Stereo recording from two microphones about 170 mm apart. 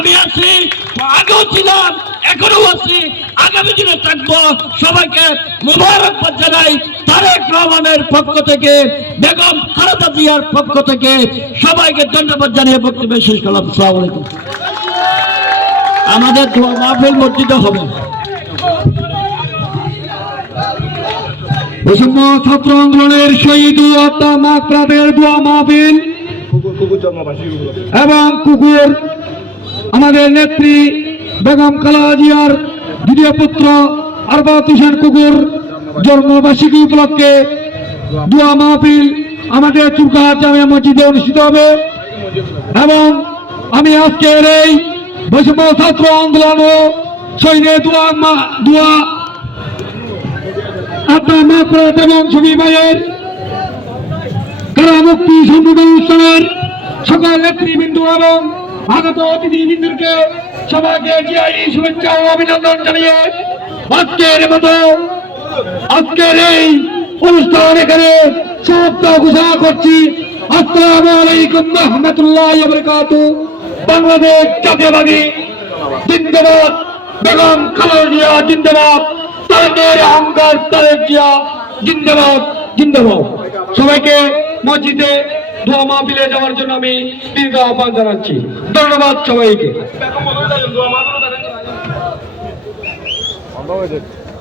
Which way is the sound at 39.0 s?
10° left (ahead or behind).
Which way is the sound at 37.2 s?
55° left (ahead or behind).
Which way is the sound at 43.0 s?
15° left (ahead or behind).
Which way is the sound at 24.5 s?
15° left (ahead or behind).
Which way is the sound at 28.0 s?
45° left (ahead or behind).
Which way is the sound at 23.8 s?
5° left (ahead or behind).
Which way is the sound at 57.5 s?
15° left (ahead or behind).